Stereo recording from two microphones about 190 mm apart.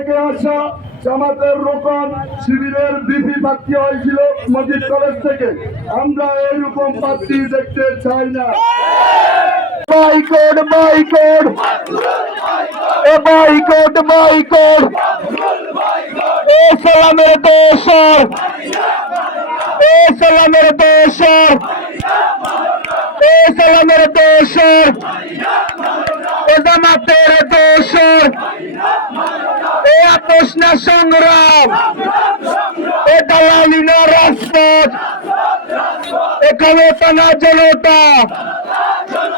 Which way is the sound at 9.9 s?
25° right (ahead or behind).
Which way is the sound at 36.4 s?
50° left (ahead or behind).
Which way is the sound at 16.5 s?
35° left (ahead or behind).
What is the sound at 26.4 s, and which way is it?
A man's voice, 55° left (ahead or behind).